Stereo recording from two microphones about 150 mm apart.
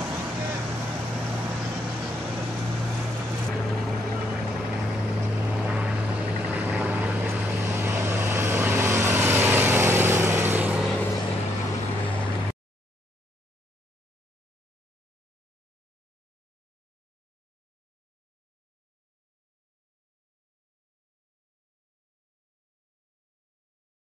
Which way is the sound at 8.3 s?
15° right (ahead or behind).